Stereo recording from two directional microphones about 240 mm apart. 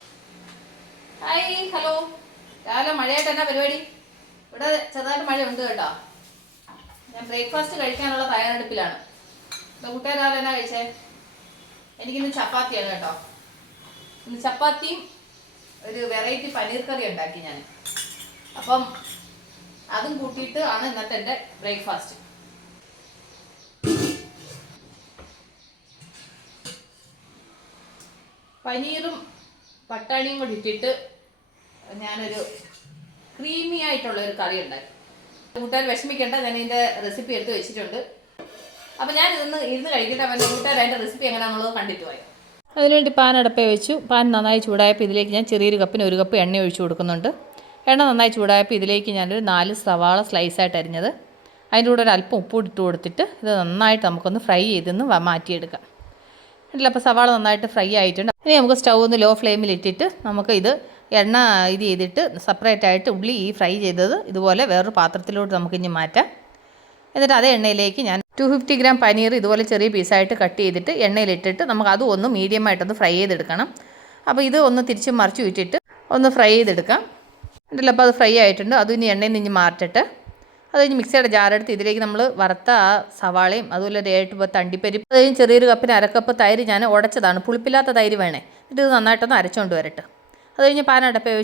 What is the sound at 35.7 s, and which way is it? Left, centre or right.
A woman's voice, centre.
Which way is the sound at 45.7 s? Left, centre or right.
Right.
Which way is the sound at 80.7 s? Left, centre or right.
Right.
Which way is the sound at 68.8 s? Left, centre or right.
Centre.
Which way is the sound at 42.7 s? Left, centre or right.
Centre.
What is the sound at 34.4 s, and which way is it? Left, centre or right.
A woman's voice, centre.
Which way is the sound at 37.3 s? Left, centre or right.
Centre.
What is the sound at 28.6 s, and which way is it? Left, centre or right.
A woman's voice, centre.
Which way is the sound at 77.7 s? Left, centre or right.
Right.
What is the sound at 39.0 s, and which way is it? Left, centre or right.
A woman's voice, centre.